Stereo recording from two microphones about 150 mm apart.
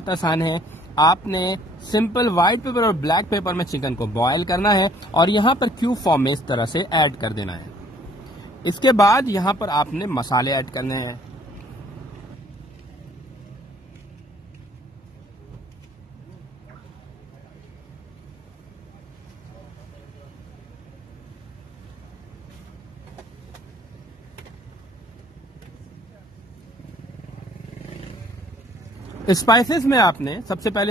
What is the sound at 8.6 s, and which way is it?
Speech, 30° left (ahead or behind).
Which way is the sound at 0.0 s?
25° left (ahead or behind).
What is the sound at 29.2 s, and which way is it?
Speech, 25° left (ahead or behind).